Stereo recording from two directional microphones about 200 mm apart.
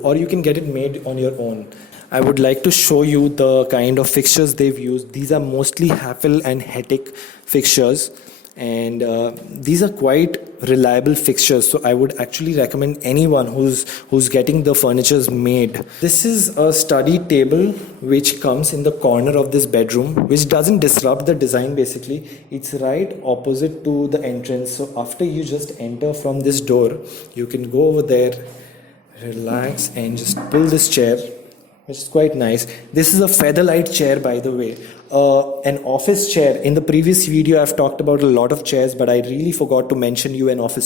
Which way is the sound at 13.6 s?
40° left (ahead or behind).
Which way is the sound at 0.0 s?
50° left (ahead or behind).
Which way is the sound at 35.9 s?
25° left (ahead or behind).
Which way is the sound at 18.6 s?
35° left (ahead or behind).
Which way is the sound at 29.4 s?
45° left (ahead or behind).